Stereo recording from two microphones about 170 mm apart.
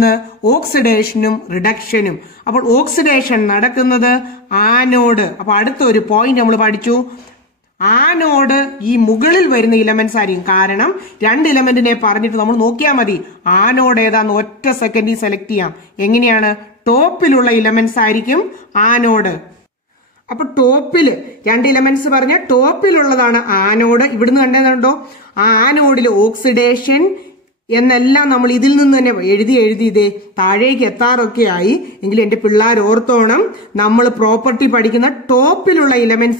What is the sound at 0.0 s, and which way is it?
A woman's voice, 65° left (ahead or behind).